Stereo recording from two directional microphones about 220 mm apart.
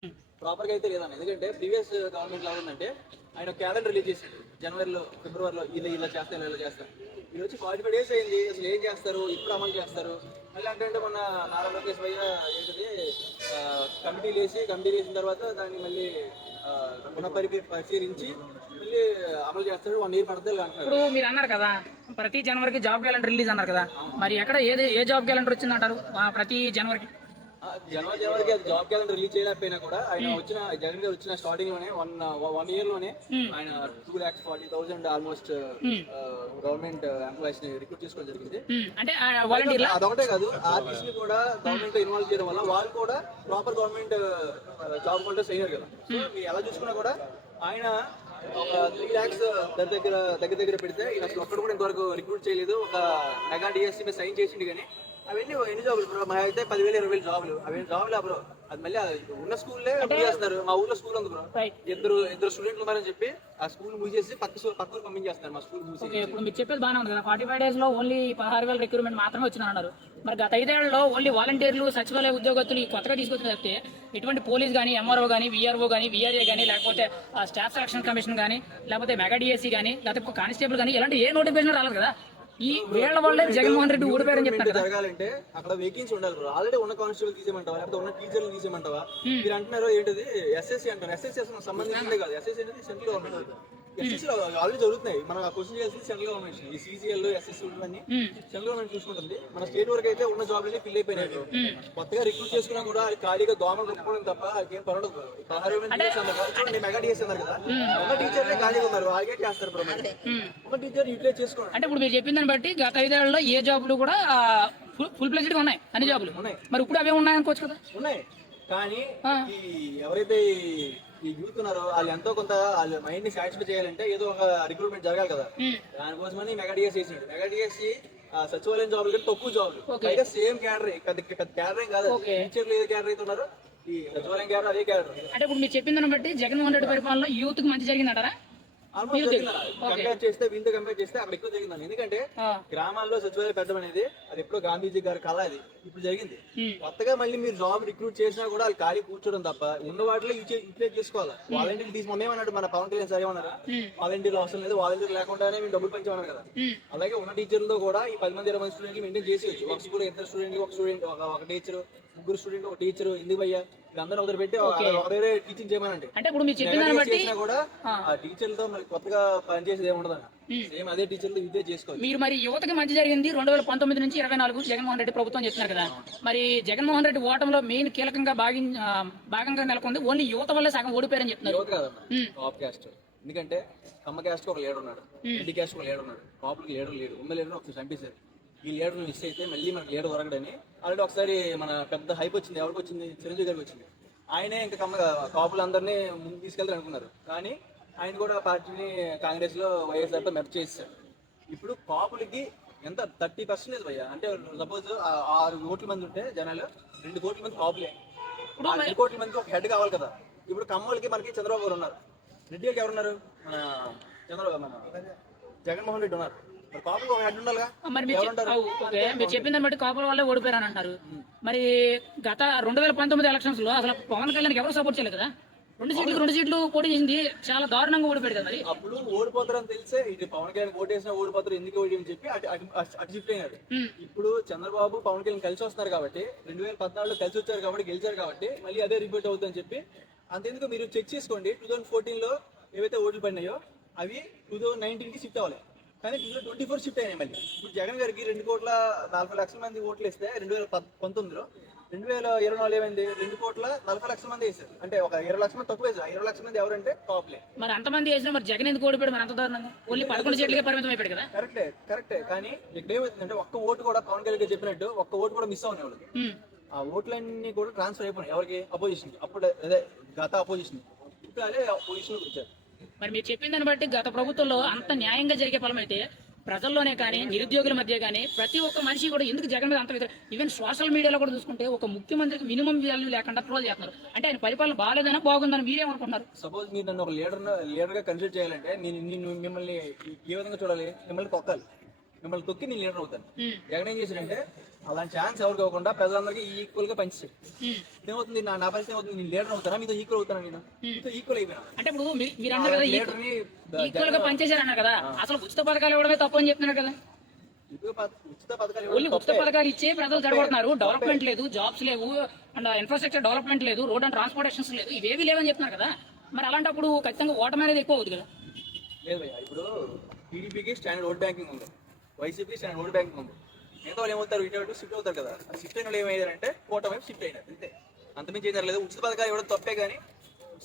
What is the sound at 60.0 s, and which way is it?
A man's voice, 25° left (ahead or behind).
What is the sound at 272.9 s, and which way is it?
A man's voice, 30° left (ahead or behind).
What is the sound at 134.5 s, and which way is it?
Speech, 20° left (ahead or behind).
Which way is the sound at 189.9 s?
20° left (ahead or behind).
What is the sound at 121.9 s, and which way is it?
A man's voice, 20° left (ahead or behind).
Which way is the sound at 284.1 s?
30° left (ahead or behind).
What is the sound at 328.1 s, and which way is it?
A man's voice, 5° left (ahead or behind).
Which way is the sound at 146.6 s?
15° left (ahead or behind).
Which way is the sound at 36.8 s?
20° left (ahead or behind).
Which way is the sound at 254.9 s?
20° left (ahead or behind).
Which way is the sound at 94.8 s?
20° left (ahead or behind).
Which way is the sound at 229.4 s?
20° left (ahead or behind).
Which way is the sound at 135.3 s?
30° left (ahead or behind).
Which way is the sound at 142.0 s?
25° left (ahead or behind).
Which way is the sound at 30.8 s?
20° left (ahead or behind).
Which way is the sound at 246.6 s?
20° left (ahead or behind).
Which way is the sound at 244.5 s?
20° left (ahead or behind).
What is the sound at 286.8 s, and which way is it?
Speech, 25° left (ahead or behind).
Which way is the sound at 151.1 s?
20° left (ahead or behind).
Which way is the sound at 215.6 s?
20° left (ahead or behind).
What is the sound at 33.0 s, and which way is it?
A man's voice, 20° left (ahead or behind).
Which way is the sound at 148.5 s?
20° left (ahead or behind).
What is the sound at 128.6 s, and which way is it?
A man's voice, 20° left (ahead or behind).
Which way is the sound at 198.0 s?
20° left (ahead or behind).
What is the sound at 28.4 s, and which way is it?
A man's voice, 25° left (ahead or behind).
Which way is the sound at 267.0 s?
25° left (ahead or behind).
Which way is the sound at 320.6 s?
25° left (ahead or behind).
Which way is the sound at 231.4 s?
20° left (ahead or behind).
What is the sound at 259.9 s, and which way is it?
A man's voice, 25° left (ahead or behind).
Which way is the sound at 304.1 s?
30° left (ahead or behind).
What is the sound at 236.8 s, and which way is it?
Speech, 20° left (ahead or behind).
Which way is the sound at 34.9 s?
20° left (ahead or behind).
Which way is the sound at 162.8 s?
25° left (ahead or behind).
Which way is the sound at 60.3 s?
Centre (ahead or behind).